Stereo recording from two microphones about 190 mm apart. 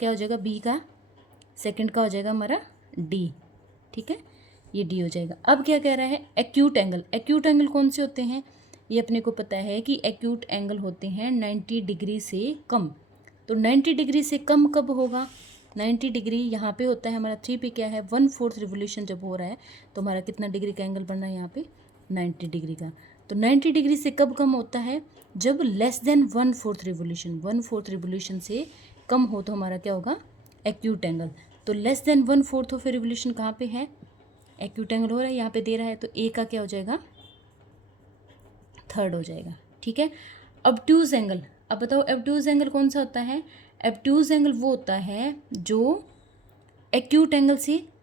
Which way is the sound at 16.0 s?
30° right (ahead or behind).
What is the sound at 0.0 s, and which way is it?
A woman's voice, 35° right (ahead or behind).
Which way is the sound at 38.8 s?
40° right (ahead or behind).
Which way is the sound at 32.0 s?
35° right (ahead or behind).